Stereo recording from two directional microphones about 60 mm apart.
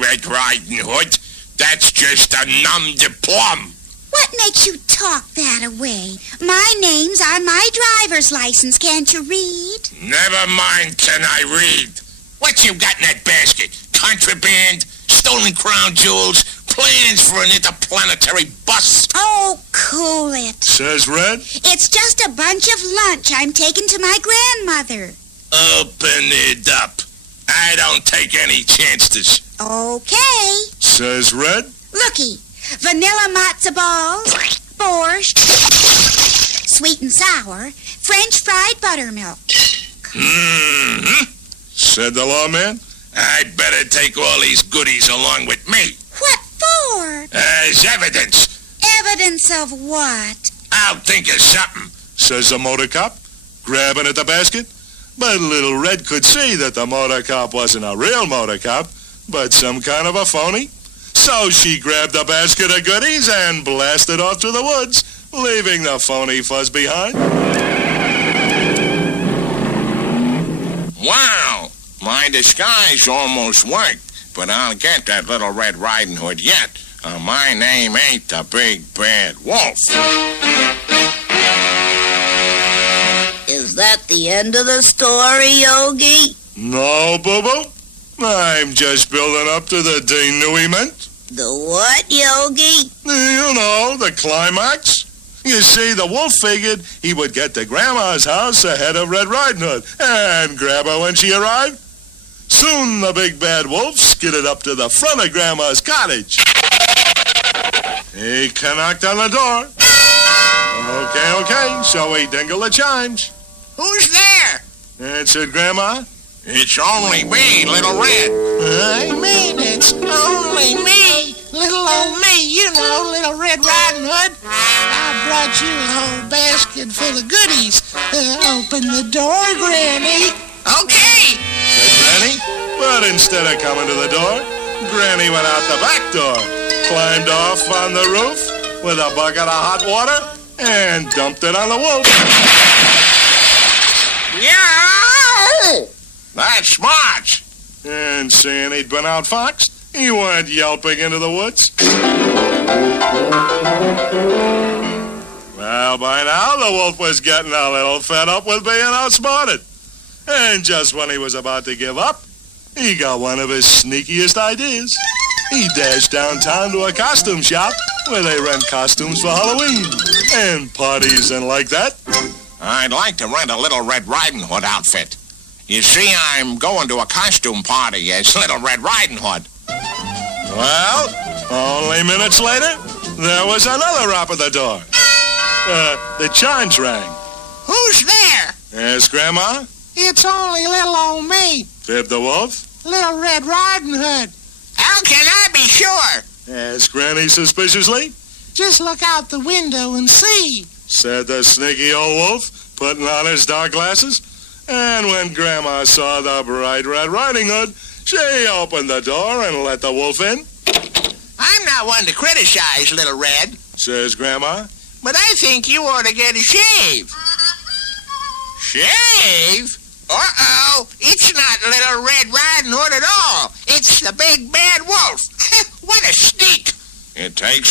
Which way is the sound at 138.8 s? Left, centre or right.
Left.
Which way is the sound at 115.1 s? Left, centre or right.
Left.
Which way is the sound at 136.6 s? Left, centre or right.
Left.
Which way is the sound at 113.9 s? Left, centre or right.
Left.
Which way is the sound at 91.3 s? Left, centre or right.
Left.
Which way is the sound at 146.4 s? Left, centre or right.
Left.